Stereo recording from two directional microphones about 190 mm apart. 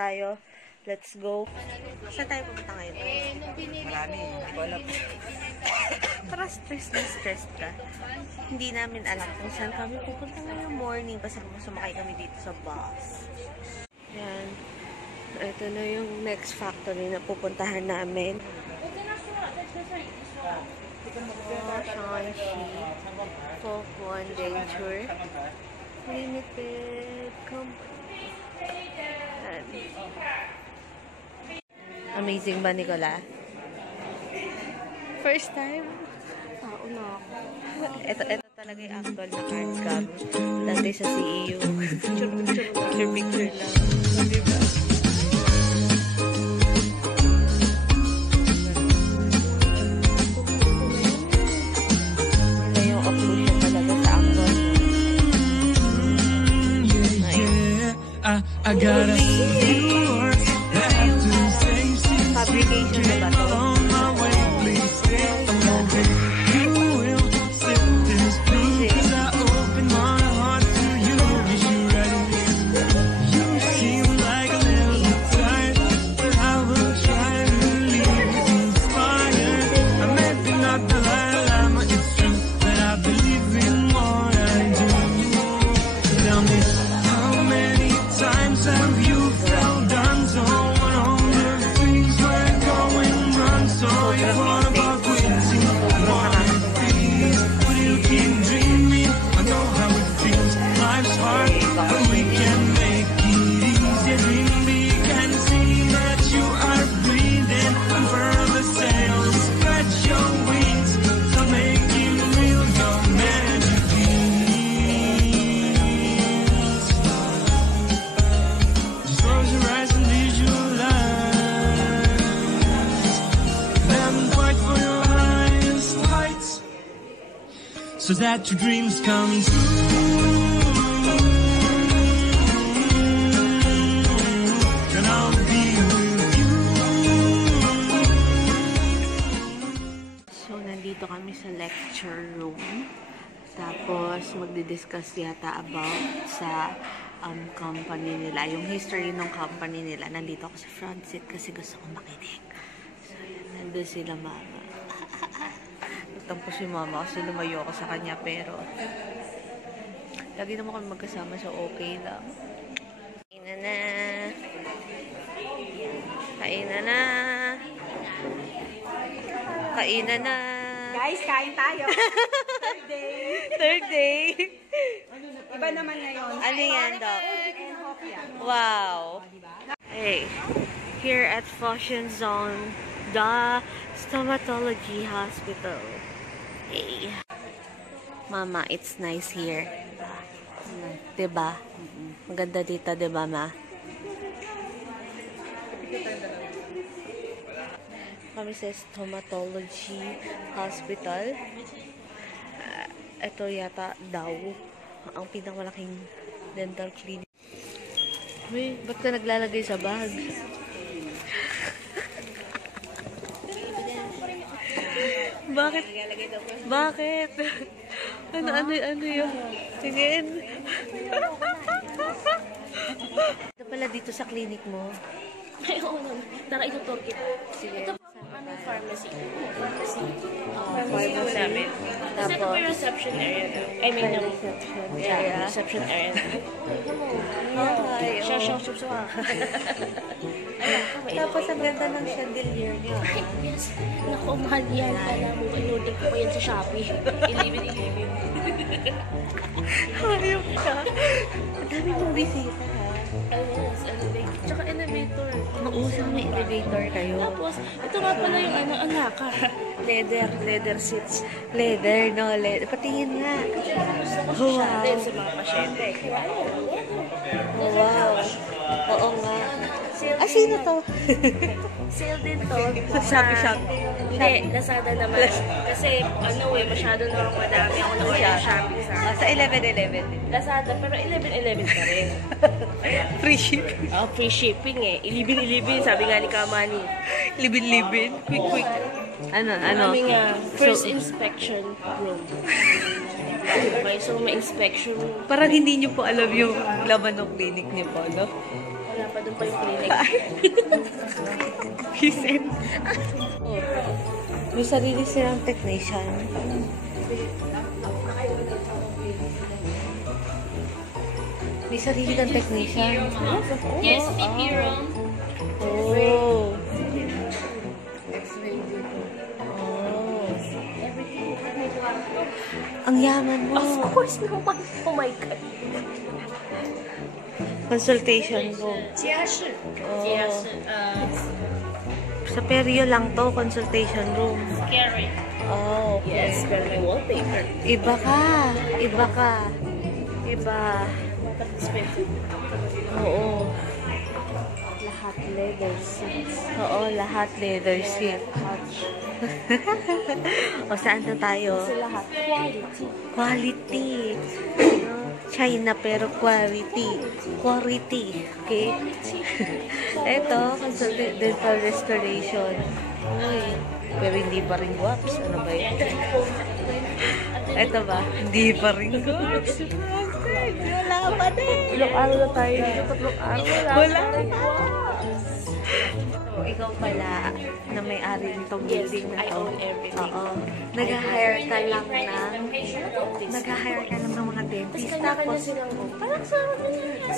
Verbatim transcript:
tayo. Let's go. Saan tayo pupunta ngayon? Marami. Hindi ko alam. Para stress na stress ka. Hindi namin alam kung saan kami pupunta ngayong morning. Basta sumakay kami dito sa bus. Yan. Ito na yung next factory na pupuntahan namin. Oh, Shanxi. Folk One Day Tour. Limited company. Yan. Amazing ba, Nicola? First time? Tao na ako. Ito, ito talaga yung actual na card cam. Dati sa C E U. Picture-picture lang. Diba? Ito yung occlusion talaga sa actual. Nice. I gotta see you. Fabrication na ba ito? So that your dreams come true. And I'll be with you. So, nandito kami sa lecture room. Tapos, magdi-discuss yata about sa um, company nila. Yung history ng company nila. Nandito ako sa front seat kasi gusto kong makinig. So, yan. Nandun sila mama. Nagtampo si mama kasi lumayo ako sa kanya, pero lagi naman kami magkasama, so okay lang. Kain na na. Kain na na. Kain na na. Guys, kain tayo. Third day. Third day. Iba naman ngayon. Ano yan, Doc? Wow. Hey, here at Fashion Zone, the Stomatology Hospital. Hey. Mama, it's nice here. Diba? Maganda dito, diba, ma? Kami sa Stomatology Hospital. Uh, ito yata daw ang pinakamalaking dental clinic. Uy, ba't ka naglalagay sa bag? Bakit? Bakit? Ano, ano, ano yun? Tingin. Ito pala dito sa clinic mo. Ay, oo naman. Tara, itutur kita. Sige. Ito po ang aming pharmacy. Pharmacy. Pharmacy po namin. Tapos, ito po yung reception area na. I mean, yung reception area. Reception area na. Hi. Siya, siya, siya, siya. Tapos, ang ganda ng chandelier niya. Yes. Naku, mahal yan. Alam mo, inording ko pa yan sa Shopee. Ilibin, ilibin. Hayop ka. Ang dami mong bisita, ha? Yes, elevator. Tsaka elevator. Mausang may elevator kayo. Tapos, ito nga pala yung ano, anaka. Leather, leather seats. Leather, no? Leather. Patingin nga. Gusto ko siya din sa mga pasyente. Oh, wow. Oo nga. Ah, sino to? Sale din to. Shopee, Shopee. Hindi, Lazada naman. Kasi, ano eh, masyado na madami ako na shopping sa akin. Sa eleven eleven. Lazada, pero eleven eleven pa rin. Free shipping. Oh, free shipping eh. Ilibin-ilibin, sabi nga ni Kamani. Ilibin-ilibin? Quick, quick. Ano, ano? Sabi nga, first inspection room. Okay, so may inspection room. Parang hindi nyo po alam yung laman ng clinic niyo po, no? Wala pa doon pa yung clinic. He said. Oh. May sarili silang technician. May sarili kang technician. Yes, P P room. Oh. X-ray dito. Oh. Ang yaman mo. Of course naman. Oh my God. Consultation room. Jiashi. Jiashi. Sa Perio lang to, consultation room. Scary. Oh, okay. Yes, pero may wallpaper. Iba ka. Iba ka. Iba. Oo. Lahat leather seats. Oo, lahat leather seats. O, saan na tayo? Kasi lahat. Quality. Quality. China pero quality. Quality. Okay? Ito, dental restoration. Uy. Pero hindi pa rin guwaps. Ano ba yun? Ito ba? Hindi pa rin guwaps. Wala pa din. Ilang araw na tayo dito. Tatlong araw. Wala pa rin guwaps. So, ikaw pala na may-ari nitong building na to. I own everything. Oo. Nag-hire ka lang na nag-hire ka lang ng mga dentist. Tapos, parang sa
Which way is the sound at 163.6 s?
Centre (ahead or behind).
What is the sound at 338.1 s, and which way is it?
A woman's voice, 25° left (ahead or behind).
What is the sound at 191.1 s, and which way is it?
A woman's voice, 20° right (ahead or behind).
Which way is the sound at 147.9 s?
Centre (ahead or behind).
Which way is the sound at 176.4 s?
10° left (ahead or behind).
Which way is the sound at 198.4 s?
25° right (ahead or behind).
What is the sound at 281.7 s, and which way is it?
A man's voice, 5° left (ahead or behind).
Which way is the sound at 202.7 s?
Centre (ahead or behind).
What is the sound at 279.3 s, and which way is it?
Speech, 5° left (ahead or behind).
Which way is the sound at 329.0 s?
65° right (ahead or behind).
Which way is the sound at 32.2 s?
40° left (ahead or behind).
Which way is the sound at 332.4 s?
5° right (ahead or behind).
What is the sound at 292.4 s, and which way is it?
Cat, 10° right (ahead or behind).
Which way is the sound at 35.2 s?
35° left (ahead or behind).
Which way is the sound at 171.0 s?
10° right (ahead or behind).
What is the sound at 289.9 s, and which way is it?
A woman's voice, 35° right (ahead or behind).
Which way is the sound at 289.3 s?
20° right (ahead or behind).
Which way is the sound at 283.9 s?
40° right (ahead or behind).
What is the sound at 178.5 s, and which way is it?
Speech, 5° left (ahead or behind).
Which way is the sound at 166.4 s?
10° right (ahead or behind).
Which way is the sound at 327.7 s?
10° right (ahead or behind).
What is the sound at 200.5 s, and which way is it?
A woman's voice, 10° right (ahead or behind).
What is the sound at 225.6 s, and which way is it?
A woman's voice, 30° right (ahead or behind).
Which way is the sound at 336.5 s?
35° left (ahead or behind).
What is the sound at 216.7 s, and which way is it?
A woman's voice, 10° left (ahead or behind).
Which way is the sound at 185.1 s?
5° left (ahead or behind).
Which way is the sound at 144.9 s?
5° right (ahead or behind).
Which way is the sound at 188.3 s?
15° right (ahead or behind).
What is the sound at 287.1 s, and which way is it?
A man's voice, 5° left (ahead or behind).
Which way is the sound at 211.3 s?
5° left (ahead or behind).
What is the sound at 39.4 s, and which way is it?
Music, centre (ahead or behind).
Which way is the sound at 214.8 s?
10° left (ahead or behind).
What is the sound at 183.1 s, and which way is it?
Speech, centre (ahead or behind).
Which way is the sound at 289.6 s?
5° right (ahead or behind).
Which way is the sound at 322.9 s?
25° left (ahead or behind).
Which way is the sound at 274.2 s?
30° right (ahead or behind).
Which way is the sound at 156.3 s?
5° right (ahead or behind).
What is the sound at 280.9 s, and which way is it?
A woman's voice, 30° right (ahead or behind).